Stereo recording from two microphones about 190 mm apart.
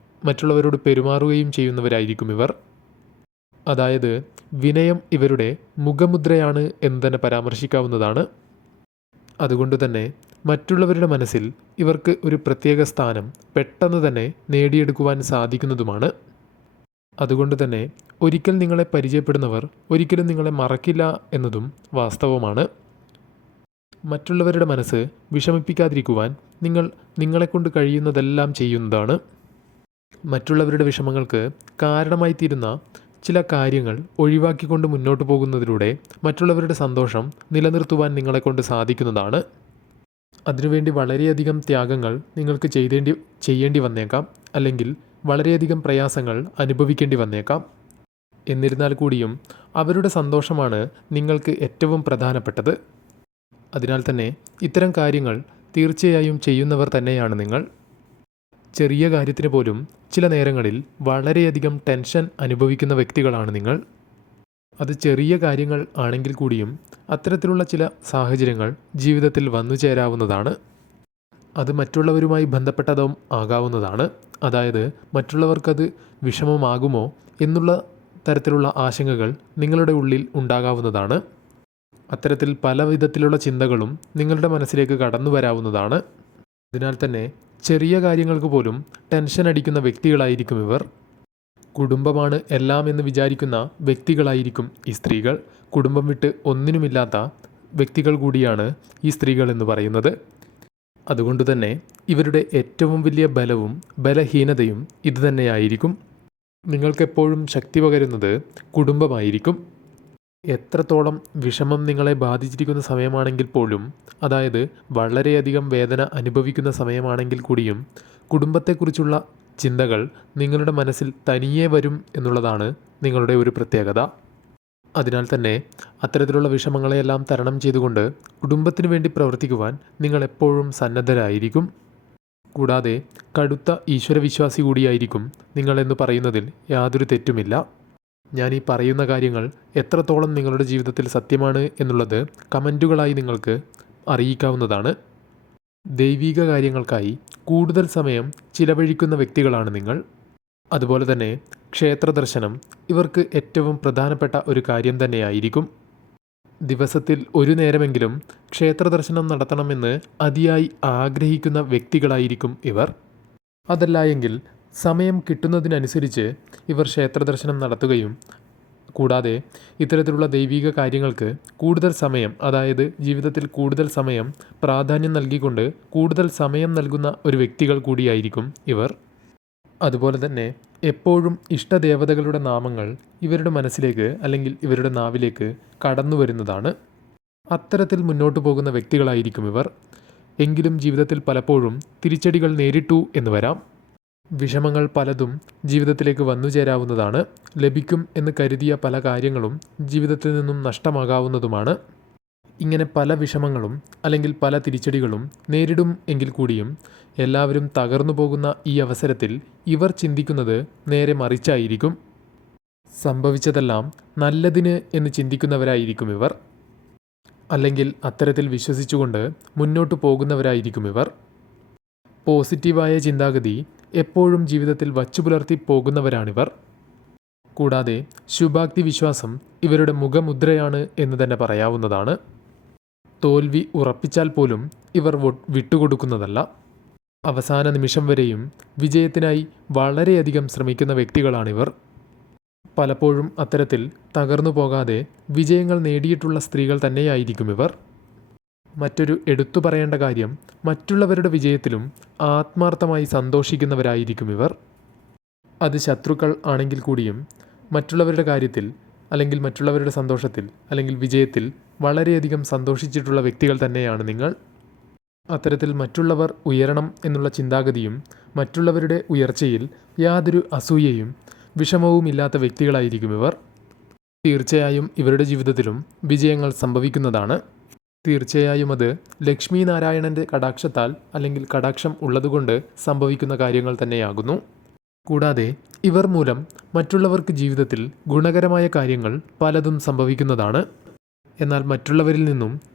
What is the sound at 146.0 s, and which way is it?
Speech, 35° left (ahead or behind).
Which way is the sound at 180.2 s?
30° left (ahead or behind).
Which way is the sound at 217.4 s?
30° left (ahead or behind).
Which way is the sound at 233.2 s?
30° left (ahead or behind).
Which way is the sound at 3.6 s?
35° left (ahead or behind).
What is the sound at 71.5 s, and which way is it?
Speech, 35° left (ahead or behind).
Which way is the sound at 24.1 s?
35° left (ahead or behind).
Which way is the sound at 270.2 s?
25° left (ahead or behind).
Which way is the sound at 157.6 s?
35° left (ahead or behind).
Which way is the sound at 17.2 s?
35° left (ahead or behind).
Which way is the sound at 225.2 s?
30° left (ahead or behind).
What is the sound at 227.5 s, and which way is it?
A man's voice, 30° left (ahead or behind).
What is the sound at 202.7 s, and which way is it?
A man's voice, 30° left (ahead or behind).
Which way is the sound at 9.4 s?
35° left (ahead or behind).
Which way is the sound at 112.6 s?
35° left (ahead or behind).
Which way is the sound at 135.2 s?
35° left (ahead or behind).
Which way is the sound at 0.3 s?
35° left (ahead or behind).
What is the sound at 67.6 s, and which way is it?
Speech, 35° left (ahead or behind).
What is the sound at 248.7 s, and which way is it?
Speech, 30° left (ahead or behind).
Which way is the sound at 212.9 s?
25° left (ahead or behind).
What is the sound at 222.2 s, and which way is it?
A man's voice, 30° left (ahead or behind).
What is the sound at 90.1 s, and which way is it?
Speech, 40° left (ahead or behind).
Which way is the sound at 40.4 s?
30° left (ahead or behind).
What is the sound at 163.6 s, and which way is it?
Speech, 30° left (ahead or behind).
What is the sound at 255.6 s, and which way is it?
Speech, 30° left (ahead or behind).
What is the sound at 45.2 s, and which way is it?
Speech, 30° left (ahead or behind).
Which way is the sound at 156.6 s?
35° left (ahead or behind).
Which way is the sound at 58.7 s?
40° left (ahead or behind).